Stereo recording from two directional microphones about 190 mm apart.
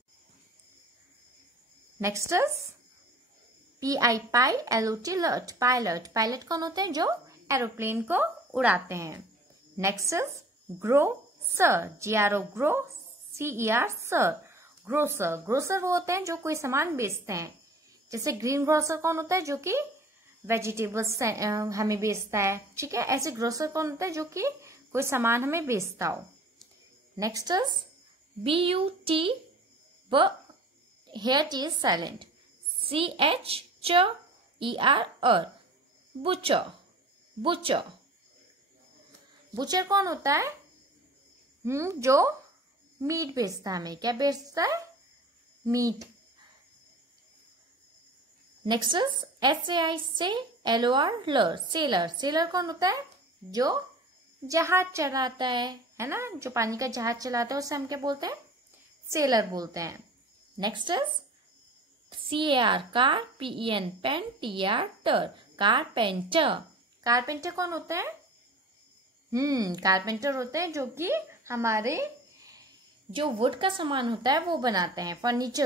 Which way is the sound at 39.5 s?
20° right (ahead or behind).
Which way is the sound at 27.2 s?
20° right (ahead or behind).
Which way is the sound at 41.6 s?
15° right (ahead or behind).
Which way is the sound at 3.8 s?
20° right (ahead or behind).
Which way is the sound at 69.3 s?
20° right (ahead or behind).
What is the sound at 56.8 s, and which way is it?
A woman's voice, 20° right (ahead or behind).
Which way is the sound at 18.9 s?
15° right (ahead or behind).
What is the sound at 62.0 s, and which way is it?
A woman's voice, 25° right (ahead or behind).